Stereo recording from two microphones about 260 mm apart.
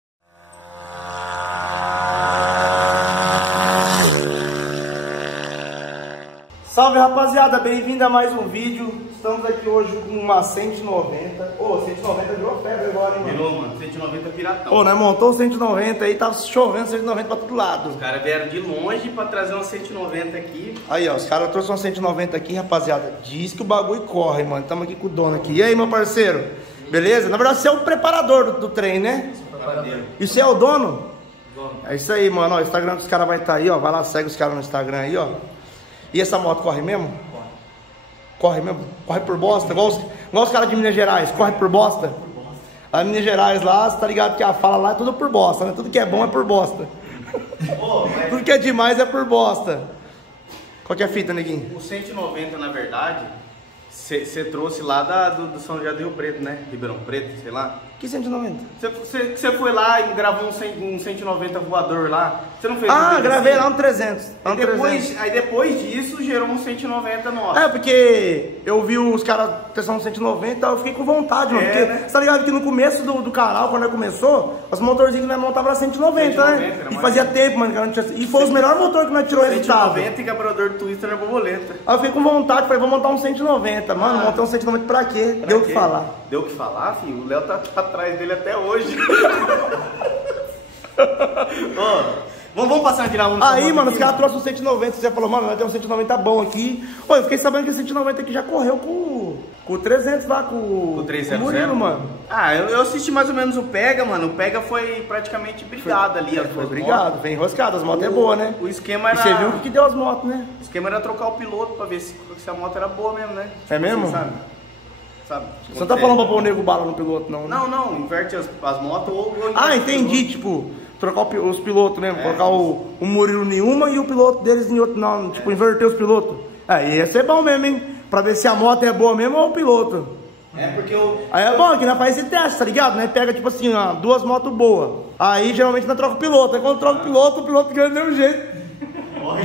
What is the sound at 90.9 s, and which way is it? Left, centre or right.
Speech, centre.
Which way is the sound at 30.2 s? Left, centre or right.
Centre.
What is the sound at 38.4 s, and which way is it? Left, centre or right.
A man's voice, centre.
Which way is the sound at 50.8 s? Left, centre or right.
Centre.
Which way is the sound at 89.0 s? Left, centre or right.
Centre.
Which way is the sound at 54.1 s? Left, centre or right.
Centre.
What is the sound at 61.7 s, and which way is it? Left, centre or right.
A man's voice, centre.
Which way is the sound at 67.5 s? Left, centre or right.
Centre.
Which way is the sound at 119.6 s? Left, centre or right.
Centre.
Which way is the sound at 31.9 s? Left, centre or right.
Centre.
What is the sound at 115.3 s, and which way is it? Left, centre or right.
A man's voice, centre.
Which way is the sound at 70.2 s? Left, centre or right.
Centre.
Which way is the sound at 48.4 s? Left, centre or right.
Centre.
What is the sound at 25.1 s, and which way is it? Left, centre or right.
A man's voice, left.